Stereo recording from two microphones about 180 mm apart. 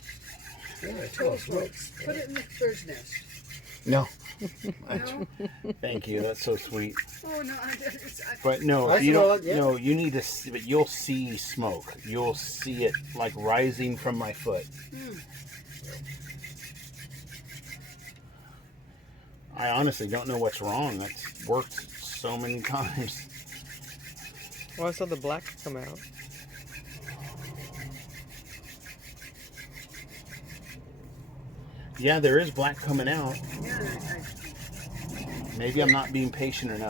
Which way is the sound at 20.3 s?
15° right (ahead or behind).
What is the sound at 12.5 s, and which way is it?
Speech, 10° right (ahead or behind).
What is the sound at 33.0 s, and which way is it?
Filing, 35° right (ahead or behind).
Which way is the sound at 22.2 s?
35° right (ahead or behind).